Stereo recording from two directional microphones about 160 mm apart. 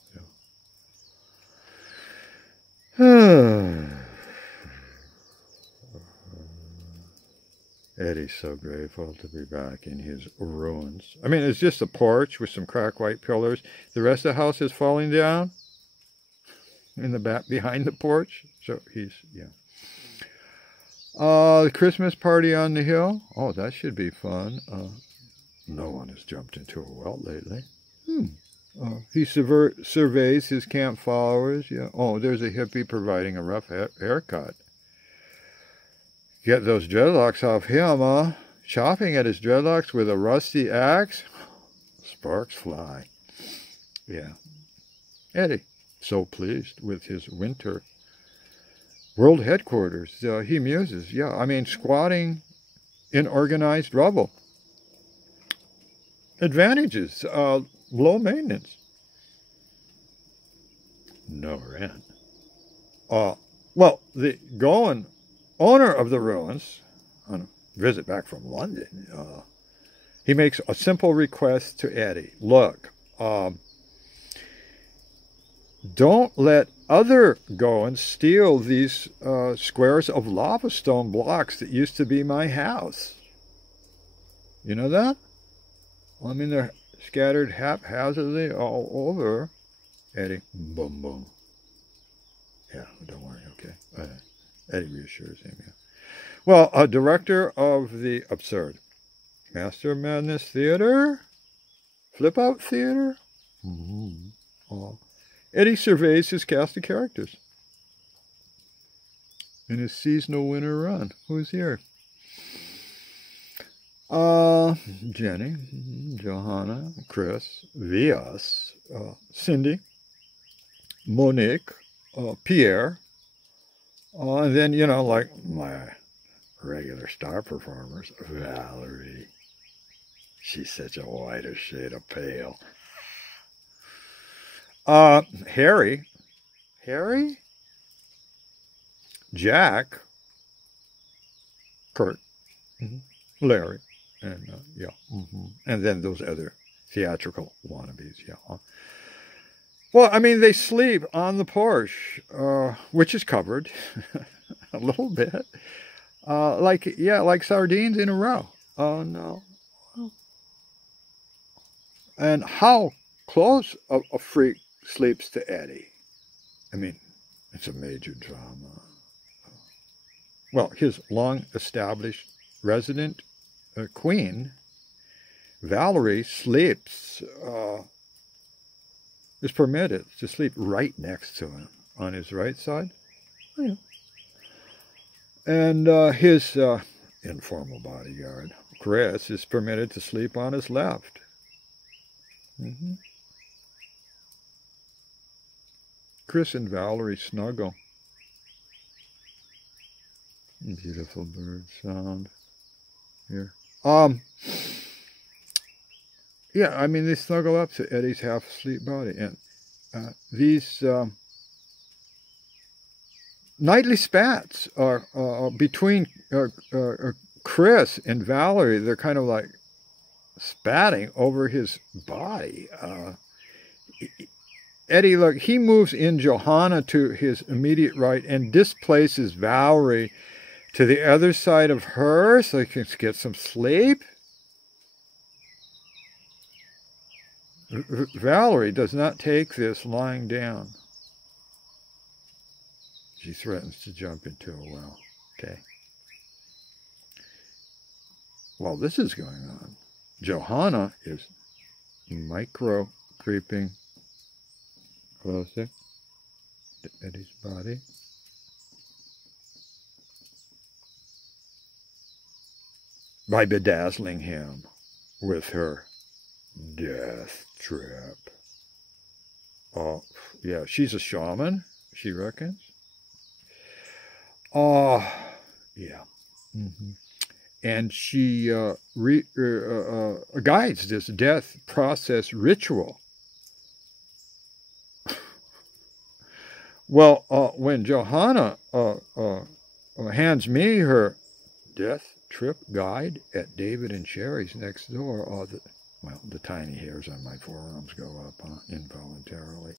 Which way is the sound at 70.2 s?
15° right (ahead or behind).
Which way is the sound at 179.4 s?
10° right (ahead or behind).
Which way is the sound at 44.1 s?
10° right (ahead or behind).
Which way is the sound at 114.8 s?
20° right (ahead or behind).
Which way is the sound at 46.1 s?
10° right (ahead or behind).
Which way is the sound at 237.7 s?
15° right (ahead or behind).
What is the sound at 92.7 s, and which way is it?
Cricket, 10° right (ahead or behind).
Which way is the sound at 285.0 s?
15° right (ahead or behind).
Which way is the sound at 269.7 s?
15° right (ahead or behind).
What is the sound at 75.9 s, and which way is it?
Speech, 15° right (ahead or behind).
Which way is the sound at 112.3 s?
25° right (ahead or behind).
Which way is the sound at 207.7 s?
10° right (ahead or behind).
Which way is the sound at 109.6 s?
10° right (ahead or behind).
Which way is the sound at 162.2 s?
15° right (ahead or behind).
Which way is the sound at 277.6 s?
15° right (ahead or behind).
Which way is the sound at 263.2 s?
10° right (ahead or behind).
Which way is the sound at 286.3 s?
10° right (ahead or behind).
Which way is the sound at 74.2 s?
15° right (ahead or behind).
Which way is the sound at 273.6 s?
10° right (ahead or behind).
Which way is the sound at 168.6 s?
Centre (ahead or behind).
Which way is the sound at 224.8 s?
15° right (ahead or behind).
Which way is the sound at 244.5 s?
Centre (ahead or behind).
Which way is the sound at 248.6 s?
10° right (ahead or behind).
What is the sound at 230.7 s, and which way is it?
Speech, 15° right (ahead or behind).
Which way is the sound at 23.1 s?
15° right (ahead or behind).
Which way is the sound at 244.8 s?
10° right (ahead or behind).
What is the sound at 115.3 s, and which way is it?
Speech, 15° right (ahead or behind).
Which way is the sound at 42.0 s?
10° right (ahead or behind).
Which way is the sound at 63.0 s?
15° right (ahead or behind).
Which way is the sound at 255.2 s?
10° right (ahead or behind).